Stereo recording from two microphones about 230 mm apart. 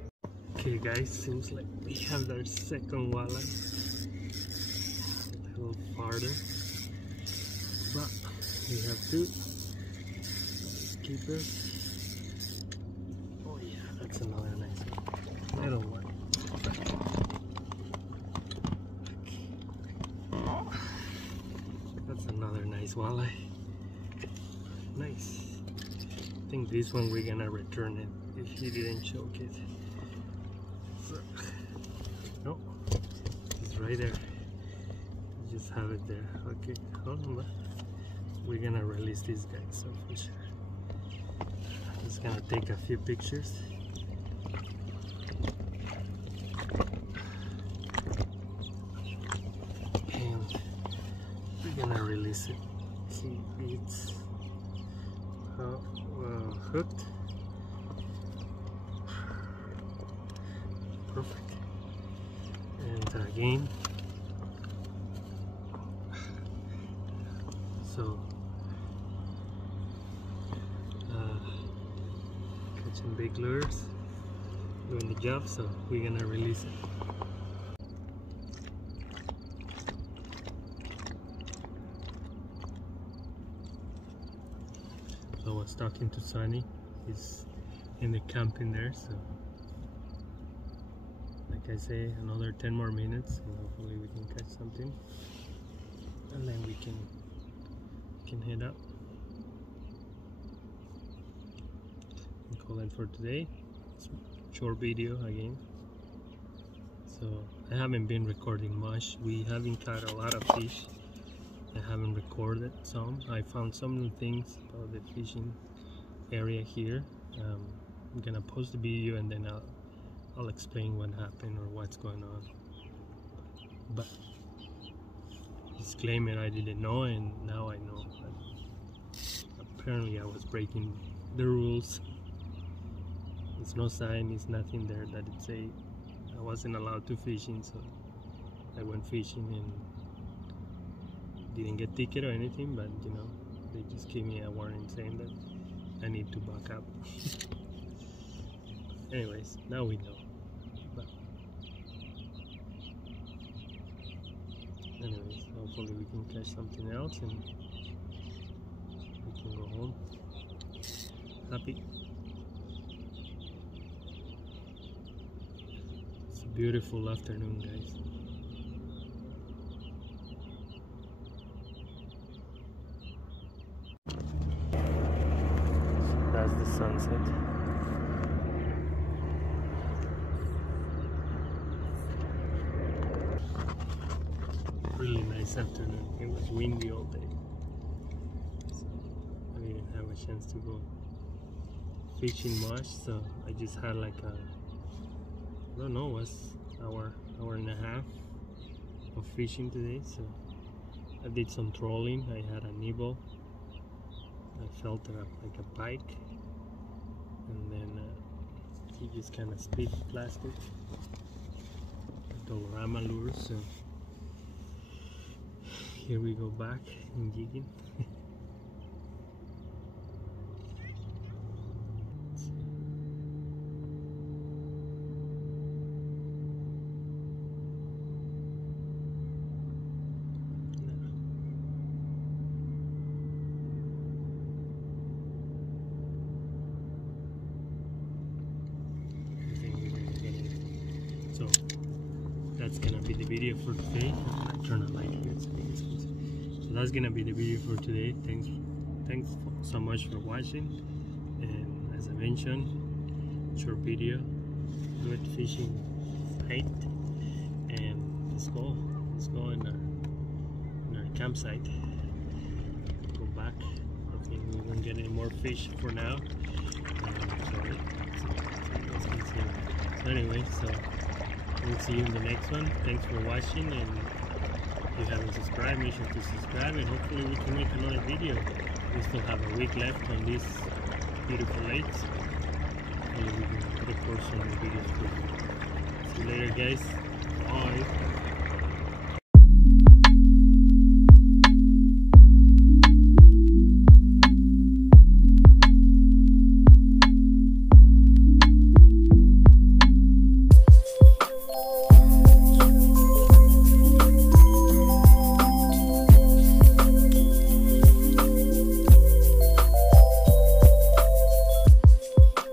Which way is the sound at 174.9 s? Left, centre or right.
Left.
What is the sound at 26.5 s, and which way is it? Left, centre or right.
Speech, centre.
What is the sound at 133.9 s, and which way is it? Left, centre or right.
Speech, centre.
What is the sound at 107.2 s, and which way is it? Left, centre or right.
Speech, centre.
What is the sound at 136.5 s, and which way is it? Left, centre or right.
Speech, centre.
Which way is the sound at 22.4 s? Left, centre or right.
Centre.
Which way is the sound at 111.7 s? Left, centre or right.
Centre.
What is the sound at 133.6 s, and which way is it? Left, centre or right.
Speech, centre.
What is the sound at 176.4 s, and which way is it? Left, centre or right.
Vehicle, centre.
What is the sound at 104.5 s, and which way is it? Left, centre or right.
Speech, centre.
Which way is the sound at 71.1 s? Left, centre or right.
Centre.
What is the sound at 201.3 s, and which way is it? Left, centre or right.
Speech, centre.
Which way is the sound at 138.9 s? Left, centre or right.
Centre.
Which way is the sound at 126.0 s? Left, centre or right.
Centre.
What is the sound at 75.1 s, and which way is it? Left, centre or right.
Speech, centre.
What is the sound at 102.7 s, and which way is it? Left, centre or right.
Speech, centre.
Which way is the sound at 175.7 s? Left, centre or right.
Centre.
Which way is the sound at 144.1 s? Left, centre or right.
Centre.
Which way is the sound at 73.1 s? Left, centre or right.
Centre.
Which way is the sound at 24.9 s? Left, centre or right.
Centre.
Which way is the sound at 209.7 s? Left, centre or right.
Centre.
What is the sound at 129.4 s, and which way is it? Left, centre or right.
Speech, centre.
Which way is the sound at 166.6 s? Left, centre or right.
Centre.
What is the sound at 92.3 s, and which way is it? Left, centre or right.
Speech, centre.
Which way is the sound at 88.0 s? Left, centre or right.
Centre.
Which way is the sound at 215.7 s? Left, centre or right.
Centre.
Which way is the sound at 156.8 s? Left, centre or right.
Centre.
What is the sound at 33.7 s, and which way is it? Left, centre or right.
Speech, centre.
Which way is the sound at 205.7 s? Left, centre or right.
Centre.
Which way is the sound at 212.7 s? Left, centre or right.
Centre.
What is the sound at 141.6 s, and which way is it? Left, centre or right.
Speech, centre.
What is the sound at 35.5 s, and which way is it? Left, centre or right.
Speech, centre.